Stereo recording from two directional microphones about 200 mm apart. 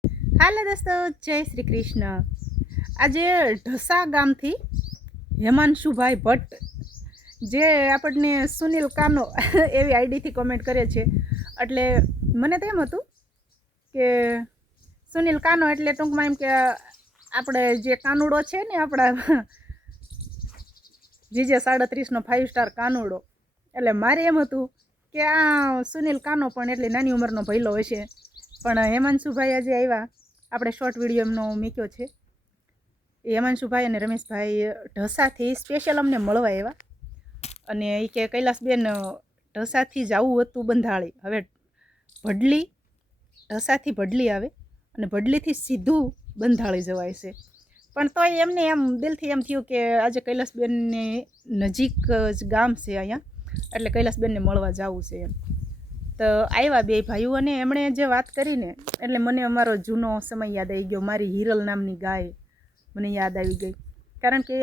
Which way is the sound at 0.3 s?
5° right (ahead or behind).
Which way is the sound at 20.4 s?
50° left (ahead or behind).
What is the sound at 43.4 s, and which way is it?
Speech, 5° right (ahead or behind).